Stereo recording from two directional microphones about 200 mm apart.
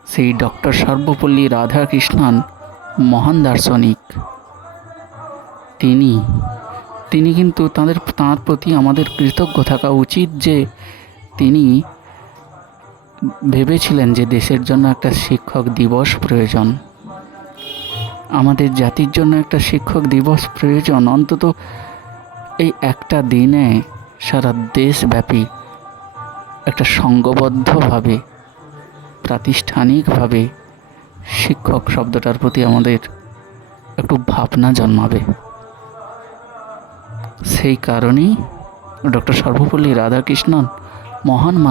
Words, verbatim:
সেই ডক্টর সর্বপল্লী রাধাকৃষ্ণন মহান দার্শনিক। তিনি তিনি কিন্তু তাদের তাঁর প্রতি আমাদের কৃতজ্ঞ থাকা উচিত যে তিনি ভেবেছিলেন যে দেশের জন্য একটা শিক্ষক দিবস প্রয়োজন, আমাদের জাতির জন্য একটা শিক্ষক দিবস প্রয়োজন। অন্তত এই একটা দিনে সারা দেশব্যাপী একটা সংঘবদ্ধভাবে প্রাতিষ্ঠানিকভাবে শিক্ষক শব্দটার প্রতি আমাদের একটু ভাবনা জন্মাবে। সেই কারণেই ডক্টর সর্বপল্লী রাধাকৃষ্ণন মহান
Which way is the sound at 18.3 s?
50° right (ahead or behind).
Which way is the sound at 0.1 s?
50° right (ahead or behind).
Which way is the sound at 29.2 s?
50° right (ahead or behind).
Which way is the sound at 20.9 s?
60° right (ahead or behind).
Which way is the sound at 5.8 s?
50° right (ahead or behind).